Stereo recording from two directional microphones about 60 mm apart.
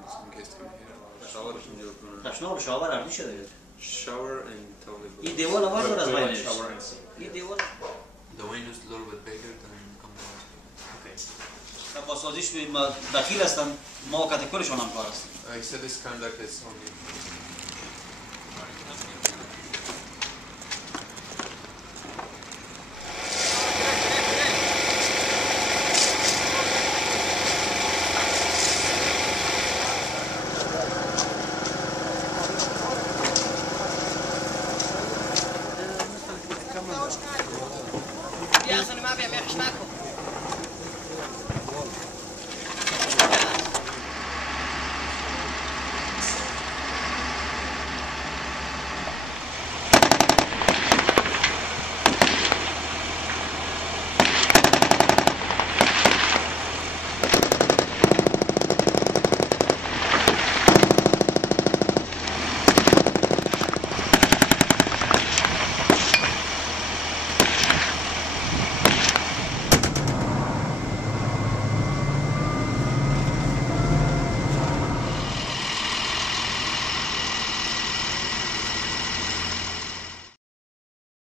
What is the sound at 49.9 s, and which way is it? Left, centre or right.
Machine gun, centre.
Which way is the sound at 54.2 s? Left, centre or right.
Centre.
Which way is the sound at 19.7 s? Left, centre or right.
Centre.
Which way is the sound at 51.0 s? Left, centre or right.
Right.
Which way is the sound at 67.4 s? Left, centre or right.
Left.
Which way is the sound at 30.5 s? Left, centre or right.
Left.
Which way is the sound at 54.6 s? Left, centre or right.
Centre.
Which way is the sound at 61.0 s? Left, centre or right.
Left.